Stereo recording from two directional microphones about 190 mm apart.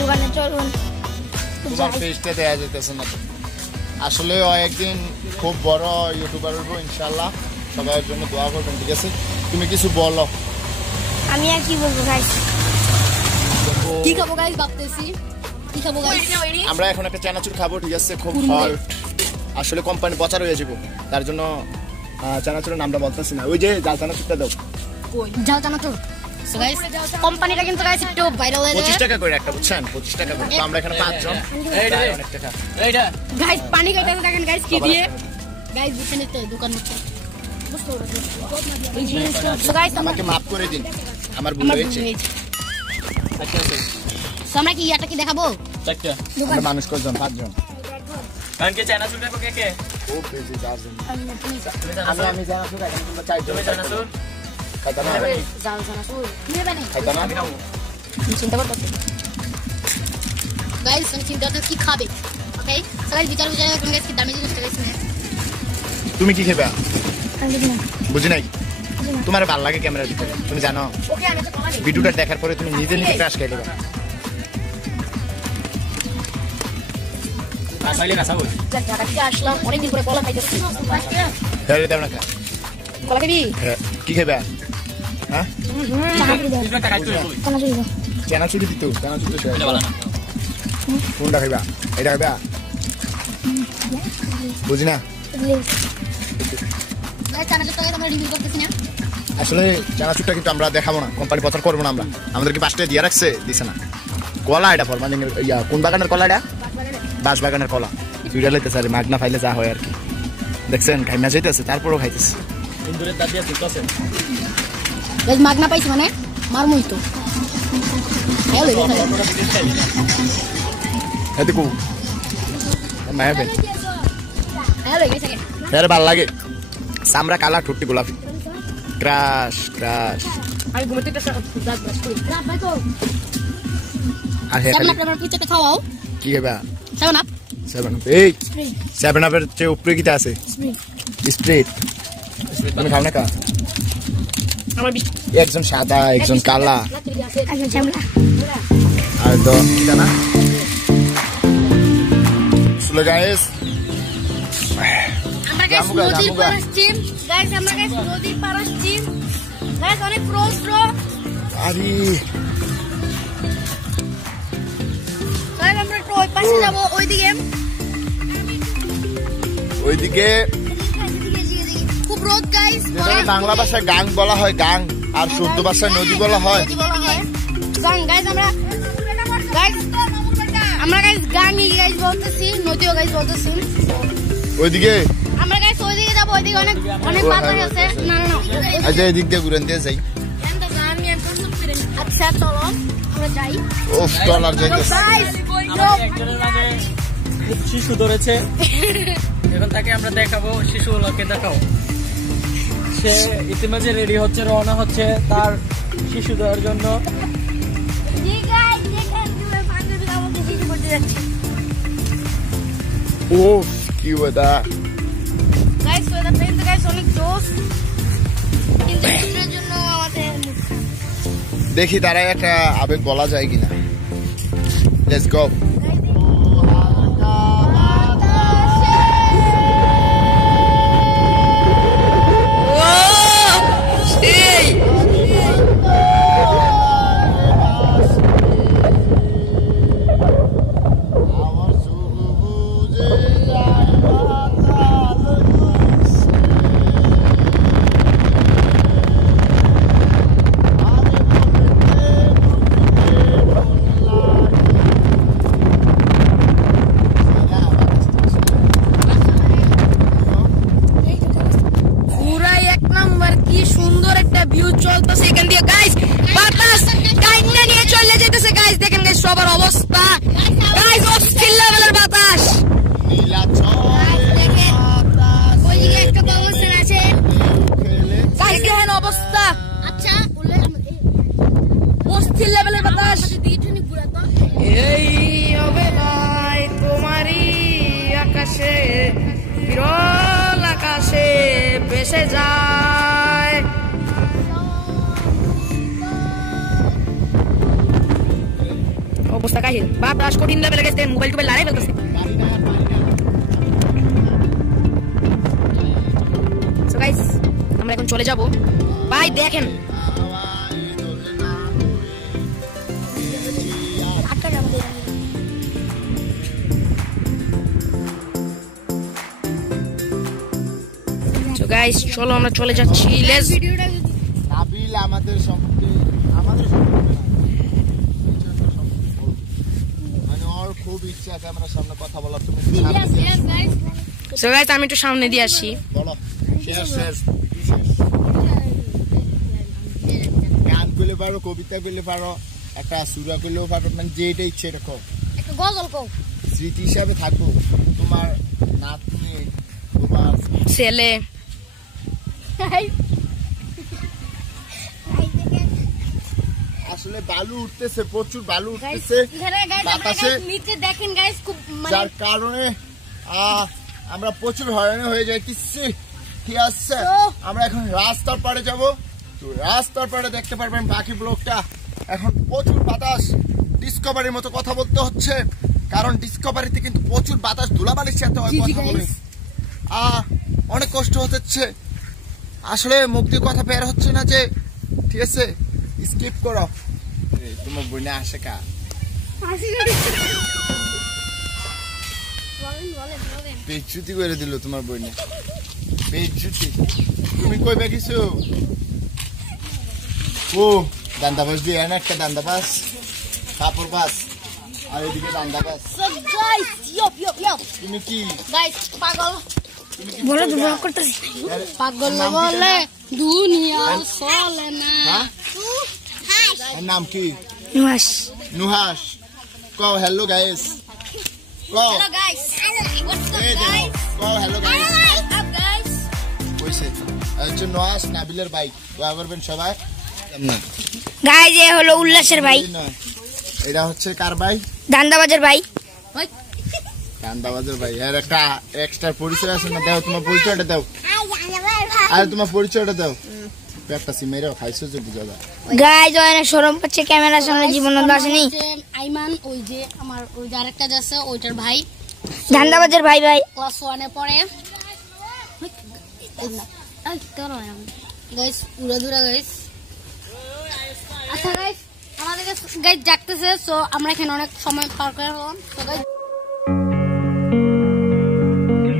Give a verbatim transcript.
দোকানে চলুন তোমার পেজটা দেয়া যেতেছে না আসলে একদিন খুব বড় ইউটিউবার হবো ইনশাআল্লাহ সবার জন্য দোয়া করবেন ঠিক আছে তুমি কিছু বলো আমি আর কি বলবো গাইস কি খাবো গাইস ভাবতেছি কি খাবো গাইস আমরা এখন একটা চানাচুর খাবো ঠিক আছে খুব হট আসলে কোম্পানি বচার হয়ে যাবে তার জন্য চানাচুরের নামটা বলতেছি না ওই যে জাল চানাচুরটা দাও কই জাল চানাচুর সো গাইস কোম্পানিটা কিন্তু গাইস একটু ভাইরাল হয়ে যায় পঁচিশ টাকা করে একটা বুঝছেন পঁচিশ টাকা করে তো আমরা এখানে পাঁচ জন এইটা অনেক টাকা এইটা গাইস পানি খাইতে দেখেন গাইস কি দিয়ে গাইস বুঝছেন তো দোকান মধ্যে সো গাইস আমাকে মাফ করে দিন আমার ভুল হয়েছে আচ্ছা আছে আমরা কি ইয়াটা কি দেখাবো চারটা আমরা মানুষ কয়জন পাঁচ জন কারণ কি চানাচুর দেখো কে কে খুব বেশি চারজন আমি আমি চানাচুর খাই কিন্তু চারজন তুমি চানাচুর খাইতা না জাল চানাচুর নেবে না খাইতা না খাবো চিন্তা করতে গাইস আমি চিন্তা করতে কি খাবে ওকে সো গাইস বিচার বিচার করুন গাইস কি দামি জিনিস গাইস তুমি কি খাবে আমি বুঝি না বুঝি নাই তোমার ভালো লাগে ক্যামেরার ভিতরে তুমি জানো ওকে আমি তো খাবো ভিডিওটা দেখার পরে তুমি নিজে নিজে ক্র্যাশ খাই দেবা আসলে না সাবো জায়গা থেকে আসলাম অনেক দিন পরে কলা খাইতেছি হ্যাঁ দাও না কলা খাবি হ্যাঁ কি খাবে হ্যাঁ চানাচুর দিতো চানাচুর তো এটা ভালো না কোনটা খাইবা এটা খাইবা বুঝি না না চানাচুরটা আমরা রিভিউ করতেছি না আসলে চানাচুরটা কিন্তু আমরা দেখাবো না কোম্পানি প্রচার করব না আমরা আমাদেরকে পাঁচটা দিয়ে রাখছে দিছে না কলা এটা ফরমালিং ইয়া কোন বাগানের কলা এটা বাঁশবাগানের কলা দুইটা লইতেছে আর মাগনা ফাইলে যা হয় আর কি দেখছেন খাইনা যাইতেছে তারপরও খাইতেছে ইন্দুরের দাদি আছে তো আছে গাইস মাগনা পাইছি মানে মারমুই তো হ্যালো এতে কো মায়া বে হ্যালো গাইস এর ভালো লাগে সামরা কালা ঠুটি গোলাপি ক্রাশ ক্রাশ আই ঘুমতে একটা দাঁত ব্রাশ করি দাঁত ভাই তো আর হে খালি আপনারা পিছতে খাওয়াও কি হবে সেভেন আপ সেভেন আপ এই সেভেন আপের চেয়ে উপরে কিটা আছে স্ট্রেট তুমি খাও না কা আমার একজন সাদা একজন কালা একজন শ্যামলা আর তো কিটা না স্লো গাইস আমরা গাইস নদী পারাস টিম গাইস আমরা গাইস নদী পারাস টিম গাইস অনেক ক্রস ব্রো আরে গাইস আমরা তো ওই পাশে যাব ওইদিকে ওইদিকে খুব রোদ গাইস বাংলা ভাষায় গাং বলা হয় গাং আর শুদ্ধ ভাষায় নদী বলা হয় গাং গাইস আমরা গাইস আমরা গাইস গাংই গাইস বলতেছি নদীও গাইস বলতেছি ওইদিকে আমরা গাইস ওইদিকে যাব ওইদিকে অনেক অনেক বাতাস আছে না না আচ্ছা এদিক দিয়ে ঘুরেন দিয়ে যাই এন্ড আমি একদম সব করে আচ্ছা চলো আমরা যাই ও ডলার যাইতেছে গাইস একজনের লাগে শিশু ধরেছে এখন তাকে আমরা দেখাবো শিশুগুলোকে দেখাও সে ইতিমধ্যে রেডি হচ্ছে রওনা হচ্ছে তার শিশু দেওয়ার জন্য ও কি ওয়েদার গাইস ওয়েদার কিন্তু গাইস অনেক জোস কিন্তু এর জন্য আমাদের দেখি তারা একটা আবেগ বলা যায় কিনা লেটস গো বিরল আকাশে ভেসে যায়। অবস্থা কাহিল বাতাস কঠিন লেভেলে গেছে, মোবাইল টোবাইল লড়াই ফেলতেছে। সো গাইস আমরা এখন চলে যাব। ভাই দেখেন গাইস চলো আমরা চলে যাচ্ছি। লেটস নাবিল আমাদের সম্পর্কে আমাদের সম্পর্কে মানে ওর খুব ইচ্ছা ক্যামেরার সামনে কথা বলার। তুমি সো গাইস আমি একটু সামনে দিয়ে আসি। বলো শেষ শেষ গান বলে পারো, কবিতা বলে পারো, একটা সূরা বলেও পারো, মানে যেটা ইচ্ছে রাখো, একটা গজল কও, স্মৃতি হিসাবে থাকবো তোমার নাতনি তোমার ছেলে। আসলে বালু উঠতেছে, প্রচুর বালু উঠতেছে বাতাসে নিচে দেখেন গাইস, খুব যার কারণে আমরা প্রচুর হয়রানি হয়ে যাইতেছি। ঠিক আছে আমরা এখন রাস্তার পাড়ে যাব, তো রাস্তার পাড়ে দেখতে পারবেন বাকি ব্লগটা। এখন প্রচুর বাতাস, ডিসকভারির মতো কথা বলতে হচ্ছে কারণ ডিসকভারিতে কিন্তু প্রচুর বাতাস ধুলাবালির সাথে কথা বলে আহ অনেক কষ্ট হচ্ছে। আসলে মুখ দিয়ে কথা বের হচ্ছে না যে, ঠিক আছে স্কিপ করো। তোমার বইনে আসে কা পেটচুতি করে দিল তোমার বইনে, পেটচুতি। তুমি কইবে কিছু? ও দান্দাবাস দিয়ে না, একটা দান্দাবাস কাপড় বাস আর এদিকে দান্দাবাস। তুমি কি পাগল? বলে ব্লগ করতেছি পাগল বলে দুনিয়া চলে না। এর নাম কি? নুহাস। নুহাস কও হ্যালো গাইস, কও হ্যালো গাইস, এই দেখো কও হ্যালো গাইস, আপ গাইস কইছে। আচ্ছা নুহাস নাবিলের ভাই, দোয়া করবেন সবাই। গাইস এ হলো উল্লাসের ভাই, এটা হচ্ছে কার ভাই? দান্দাবাজের ভাই। ওই দান্দাবাজের ভাই এর একটা এক্সট্রা পরিচয় আছে না? দাও তোমার পরিচয়টা দাও। আর তোমার পরিচয়টা দাও। একটা সিমেরও খাইছো যে বুঝা যায়। গাইস অনেক শরম পাচ্ছে ক্যামেরার সামনে, জীবনে আসেনি। আইমান ওই যে আমার ওই আরেকটা আছে ওইটার ভাই, দান্দাবাজের ভাই। ভাই ক্লাস ওয়ান এ পড়ে। এই তোরা গাইস পুরো দূরে গাইস। আচ্ছা গাইস আমাদেরকে গাইস ডাকতেছে, সো আমরা এখানে অনেক সময় পার করে হলাম। তো গাইস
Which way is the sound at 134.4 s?
20° right (ahead or behind).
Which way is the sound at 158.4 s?
5° right (ahead or behind).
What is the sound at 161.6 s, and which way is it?
Speech, 15° left (ahead or behind).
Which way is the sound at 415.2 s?
20° right (ahead or behind).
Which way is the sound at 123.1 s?
5° left (ahead or behind).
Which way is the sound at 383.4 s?
5° right (ahead or behind).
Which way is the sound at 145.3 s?
20° left (ahead or behind).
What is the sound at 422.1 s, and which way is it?
Music, 5° right (ahead or behind).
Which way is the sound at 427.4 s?
25° right (ahead or behind).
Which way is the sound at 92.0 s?
20° left (ahead or behind).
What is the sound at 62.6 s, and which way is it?
Speech, 25° right (ahead or behind).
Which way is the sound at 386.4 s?
10° right (ahead or behind).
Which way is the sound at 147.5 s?
5° right (ahead or behind).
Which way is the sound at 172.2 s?
20° right (ahead or behind).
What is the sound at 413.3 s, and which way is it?
Speech, 25° right (ahead or behind).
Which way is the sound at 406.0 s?
5° right (ahead or behind).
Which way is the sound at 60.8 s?
20° right (ahead or behind).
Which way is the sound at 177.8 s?
20° right (ahead or behind).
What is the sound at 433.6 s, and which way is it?
Speech, 20° right (ahead or behind).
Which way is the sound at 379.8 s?
Centre (ahead or behind).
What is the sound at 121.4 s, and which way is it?
Speech, 20° right (ahead or behind).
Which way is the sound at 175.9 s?
30° right (ahead or behind).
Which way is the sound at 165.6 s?
5° right (ahead or behind).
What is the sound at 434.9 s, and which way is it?
A woman's voice, centre (ahead or behind).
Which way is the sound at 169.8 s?
10° left (ahead or behind).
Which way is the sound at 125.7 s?
10° right (ahead or behind).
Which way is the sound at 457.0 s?
5° right (ahead or behind).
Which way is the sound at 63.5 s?
25° right (ahead or behind).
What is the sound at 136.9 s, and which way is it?
Music, 5° right (ahead or behind).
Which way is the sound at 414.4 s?
40° right (ahead or behind).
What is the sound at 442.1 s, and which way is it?
Speech, 20° right (ahead or behind).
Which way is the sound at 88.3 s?
35° left (ahead or behind).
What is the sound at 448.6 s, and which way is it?
A woman's voice, 30° left (ahead or behind).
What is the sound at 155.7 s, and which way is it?
Speech, centre (ahead or behind).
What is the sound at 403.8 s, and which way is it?
Speech, 20° right (ahead or behind).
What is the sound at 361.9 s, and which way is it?
Speech, 35° right (ahead or behind).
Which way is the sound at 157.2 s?
5° right (ahead or behind).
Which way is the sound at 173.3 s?
5° right (ahead or behind).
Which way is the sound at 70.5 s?
5° left (ahead or behind).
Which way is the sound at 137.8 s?
Centre (ahead or behind).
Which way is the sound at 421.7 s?
30° right (ahead or behind).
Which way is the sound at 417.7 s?
5° right (ahead or behind).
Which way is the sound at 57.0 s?
30° left (ahead or behind).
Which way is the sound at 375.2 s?
Centre (ahead or behind).